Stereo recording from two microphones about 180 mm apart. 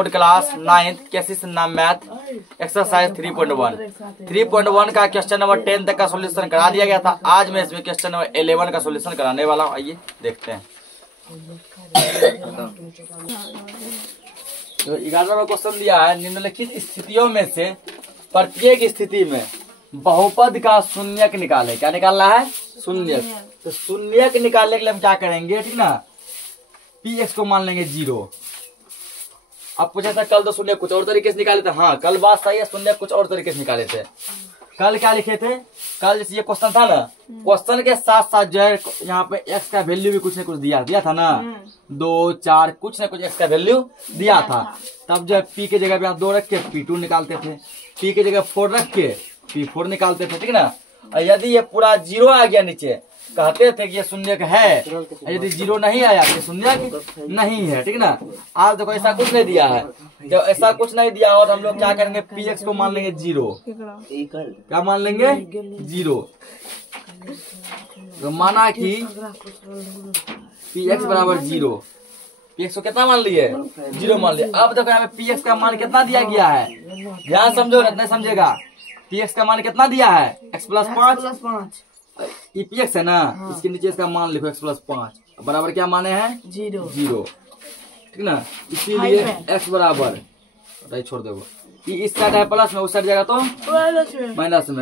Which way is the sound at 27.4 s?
25° right (ahead or behind).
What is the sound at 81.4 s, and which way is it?
Speech, centre (ahead or behind).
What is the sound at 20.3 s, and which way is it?
Speech, centre (ahead or behind).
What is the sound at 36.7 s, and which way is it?
Speech, 25° right (ahead or behind).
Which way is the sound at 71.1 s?
15° right (ahead or behind).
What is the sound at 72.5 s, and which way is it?
Speech, 30° right (ahead or behind).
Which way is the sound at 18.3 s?
30° right (ahead or behind).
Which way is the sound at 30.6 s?
45° right (ahead or behind).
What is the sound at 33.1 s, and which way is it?
Speech, 35° right (ahead or behind).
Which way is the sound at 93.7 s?
Centre (ahead or behind).